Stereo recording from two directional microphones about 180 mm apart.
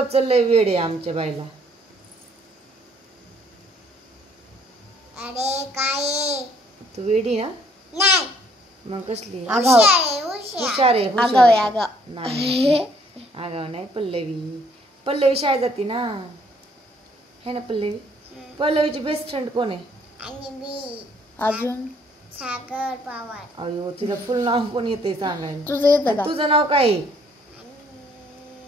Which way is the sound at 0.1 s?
35° right (ahead or behind).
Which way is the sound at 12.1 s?
35° right (ahead or behind).